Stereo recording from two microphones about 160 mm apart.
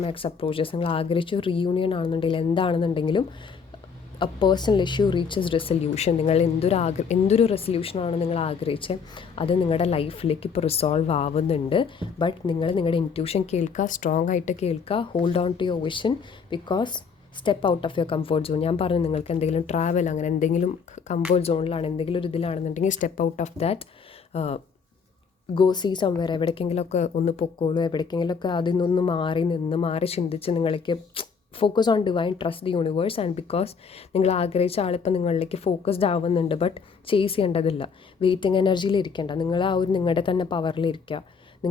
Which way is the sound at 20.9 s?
45° left (ahead or behind).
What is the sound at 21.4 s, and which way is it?
A woman's voice, 40° left (ahead or behind).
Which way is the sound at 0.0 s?
35° left (ahead or behind).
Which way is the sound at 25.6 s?
25° left (ahead or behind).